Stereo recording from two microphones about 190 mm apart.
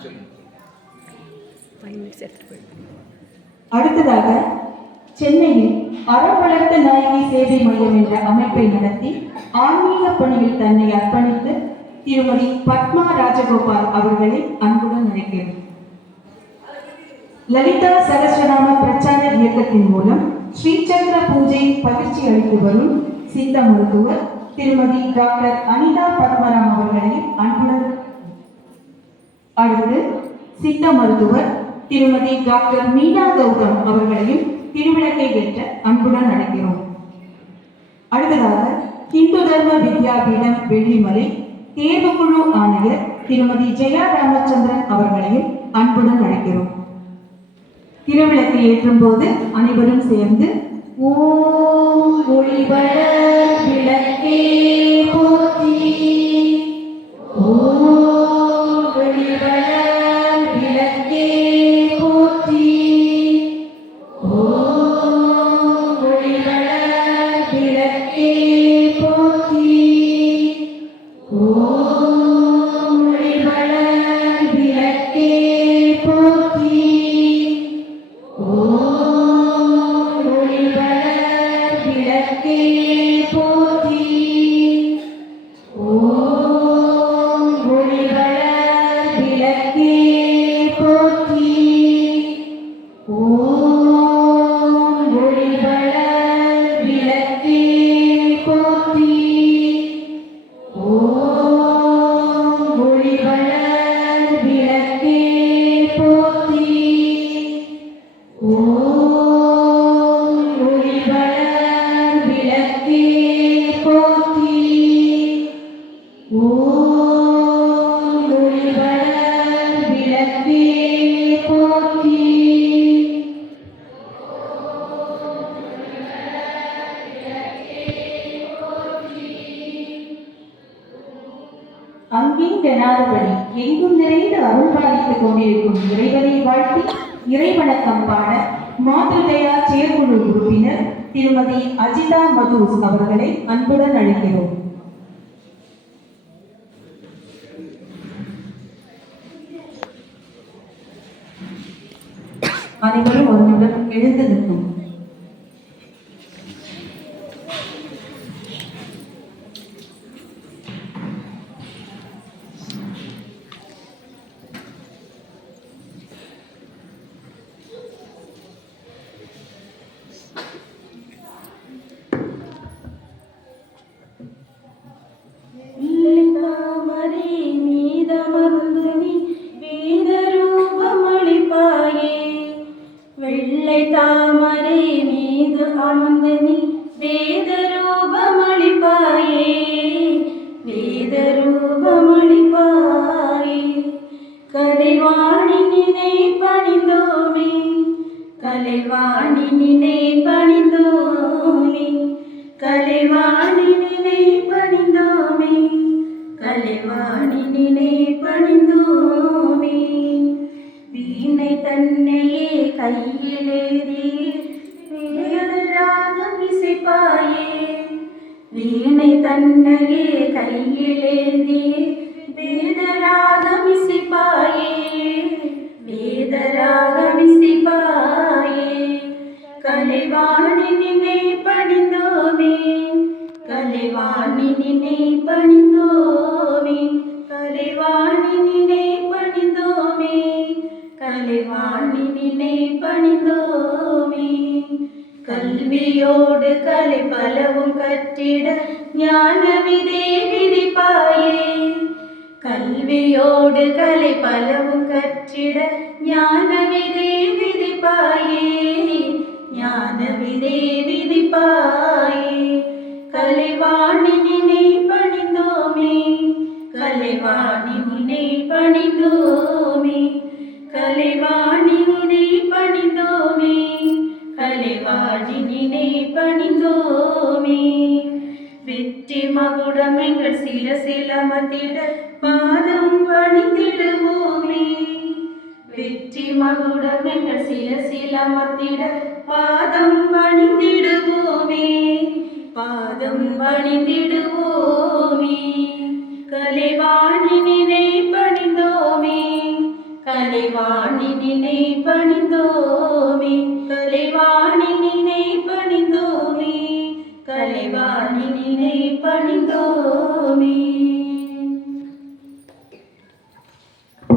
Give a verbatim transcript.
அடுத்ததாக சென்னையில் அறம் வளர்த்த நாயகி சேவை மையம் என்ற அமைப்பை நடத்தி ஆன்மீக பணியில் தன்னை அர்ப்பணித்து திருமதி பத்மா ராஜகோபால் அவர்களை அன்புடன் அழைக்கிறேன். லலிதா சகஸ்ரநாம பிரச்சார இயக்கத்தின் மூலம் ஸ்ரீசக்கர பூஜை பயிற்சி அளித்து வரும் சித்த மருத்துவர் திருமதி டாக்டர் அனிதா பத்மராம் அவர்களை அன்புடன். அடுத்து சித்த மருத்துவர் திருமதி டாக்டர் மீனா கௌதம் அவர்களையும் திருவிளக்கை ஏற்ற அன்புடன் அழைக்கிறோம். அடுத்ததாக இந்து தர்ம வித்யாபீடம் வெள்ளிமலை தேர்வுக்குழு ஆணையர் திருமதி ஜெயா ராமச்சந்திரன் அவர்களையும் அன்புடன் அழைக்கிறோம். திருவிளக்கை ஏற்றும் போது அனைவரும் சேர்ந்து ஓம் ஒளிவளர் விளக்கே போற்றி, ஓம் ஒளிவளர் விளக்கே போற்றி, ஓம் ஒளிவளர் விளக்கே போற்றி, ஓம் ஒளிவளர் விளக்கே போற்றி, ஓம் ஒளிவளர் விளக்கே போற்றி, ஓம் ஒளிவளர் விளக்கே போற்றி, ஓம் ஒளிவளர் விளக்கே போற்றி, ஓம் ஒளிவளர் விளக்கே போற்றி, ஓம் ஒளிவளர் விளக்கே போற்றி, ஓம் ஒளிவளர் விளக்கே போற்றி. அங்கிங்கனாதபடி எங்கும் நிறைந்து அருள் பாலித்துக் கொண்டிருக்கும் இறைவனை வாழ்த்தி இறைவணக்கம் பாட மாதృதயா செயற்குழு உறுப்பினர் திருமதி அஜிதா மதூஸ் அவர்களை அன்புடன் அழைக்கிறோம். அனைவரும் ஒருவருடன் எழுந்து நிற்கும். తామరే మీద మందుని వేద రూపమళిపాయే వెள்ளை தாமரை மீது அமர்ந்து நீ வேத ரூபமளிப்பாயே வேத ரூபமளிப்பாயே கலைவாணி நினை பணிந்தோமே கலைவாணி நினை பணிந்தோமே கலைவாணி நினை பணிந்தோமே கலைவாணி நினை பணிந்தோமே வீணை தன்னையே கையிலேறி ராகம் இசைப்பாயே வீணை தன்னையே கையிலேந்தி வேதராகம் இசைப்பாயே வேதராகம் இசைப்பாயே கலைவாணி நினை பணிந்தோமே கலைவாணி நினை பணிந்தோமே கலைவாணி நினை பணிந்தோமே கலைவாணி நினை பணிந்தோமே கல்வியோடு கலை பலவும் கற்றிட ஞான விதை விதிப்பாயே கல்வியோடு கலை பலவும் கற்றிட ஞான விதை விதிப்பாயே ஞான விதை விதிப்பாயே கலைவாணி நினை பணிந்தோமே கலைவாணி நினை பணிந்தோமே கலைவாணி நினை பணிந்தோமே கலைவாணி நினை பணிந்தோமே வெற்றி மகுடம் எங்கள் சில சிலமத்திட பாதம் பணிந்திடுவோமே வெற்றி மகுடம் எங்கள் சில சிலமத்திட பாதம் பணிந்திடுவோமே பாதம் பணிந்திடுவோமே கலைவாணி நினை பணிந்தோமே கலைவாணி நினை பணிந்தோமே கலைவாணி நினை பணிந்தோமே கலைவாணி நினை பணிந்தோமே.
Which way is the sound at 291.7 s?
40° left (ahead or behind).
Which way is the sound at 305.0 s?
35° left (ahead or behind).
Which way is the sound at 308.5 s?
35° left (ahead or behind).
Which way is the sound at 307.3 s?
35° left (ahead or behind).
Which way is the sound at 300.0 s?
30° left (ahead or behind).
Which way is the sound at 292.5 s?
25° left (ahead or behind).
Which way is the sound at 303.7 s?
35° left (ahead or behind).